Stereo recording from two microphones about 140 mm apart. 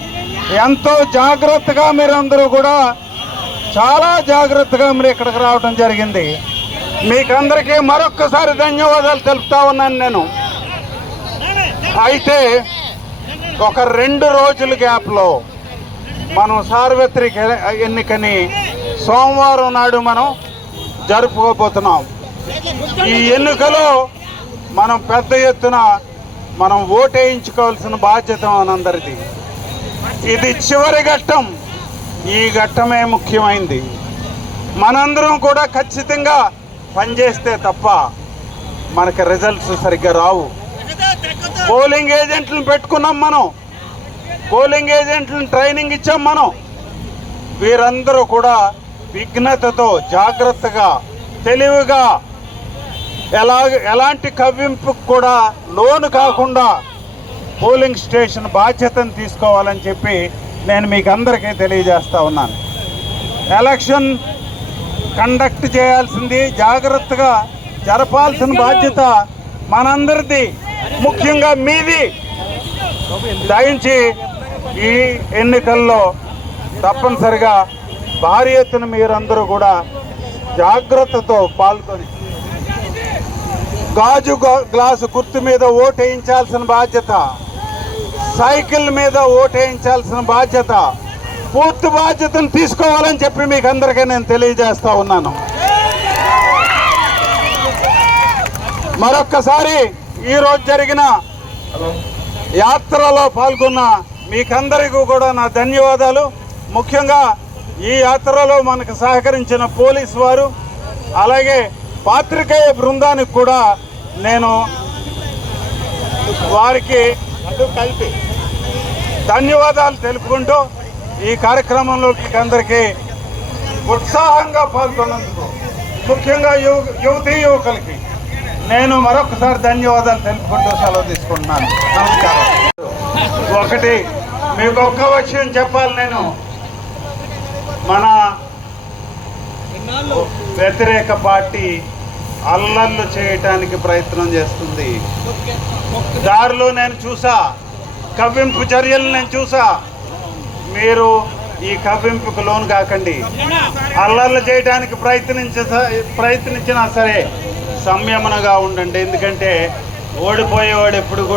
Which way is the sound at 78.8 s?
15° right (ahead or behind).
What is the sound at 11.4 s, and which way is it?
Vehicle, 75° right (ahead or behind).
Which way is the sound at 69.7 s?
10° left (ahead or behind).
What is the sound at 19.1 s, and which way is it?
Speech, centre (ahead or behind).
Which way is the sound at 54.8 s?
10° left (ahead or behind).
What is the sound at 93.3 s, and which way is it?
Speech, centre (ahead or behind).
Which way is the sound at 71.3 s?
5° left (ahead or behind).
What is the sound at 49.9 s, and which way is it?
Speech, 20° left (ahead or behind).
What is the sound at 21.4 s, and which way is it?
Speech, 20° left (ahead or behind).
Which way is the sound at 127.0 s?
5° right (ahead or behind).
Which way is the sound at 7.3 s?
10° left (ahead or behind).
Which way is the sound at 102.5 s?
10° right (ahead or behind).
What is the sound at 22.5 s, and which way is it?
Speech, 50° right (ahead or behind).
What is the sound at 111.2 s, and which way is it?
A man's voice, 10° right (ahead or behind).